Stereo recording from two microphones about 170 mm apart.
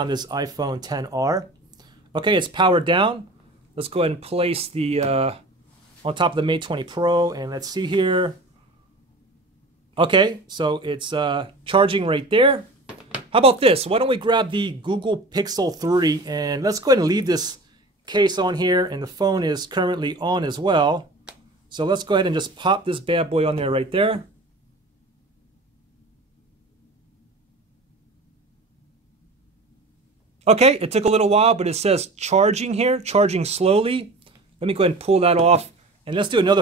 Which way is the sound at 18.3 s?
25° right (ahead or behind).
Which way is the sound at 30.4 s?
40° right (ahead or behind).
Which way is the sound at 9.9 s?
30° right (ahead or behind).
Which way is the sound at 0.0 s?
25° right (ahead or behind).